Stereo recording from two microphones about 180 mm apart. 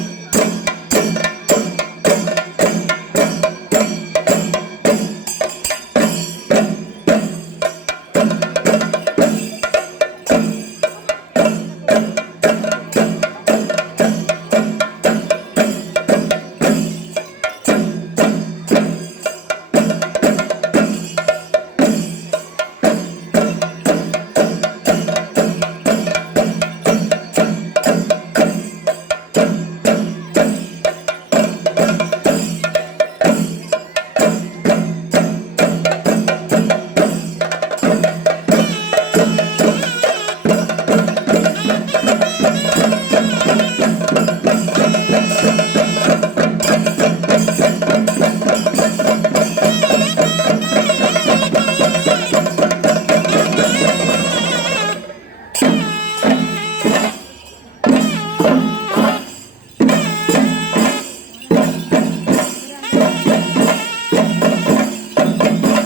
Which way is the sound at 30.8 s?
70° right (ahead or behind).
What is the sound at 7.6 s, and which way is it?
Music, 65° right (ahead or behind).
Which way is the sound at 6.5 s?
75° right (ahead or behind).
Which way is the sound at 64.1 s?
55° right (ahead or behind).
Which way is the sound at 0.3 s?
60° right (ahead or behind).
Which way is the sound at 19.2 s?
65° right (ahead or behind).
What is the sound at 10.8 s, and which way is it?
Music, 65° right (ahead or behind).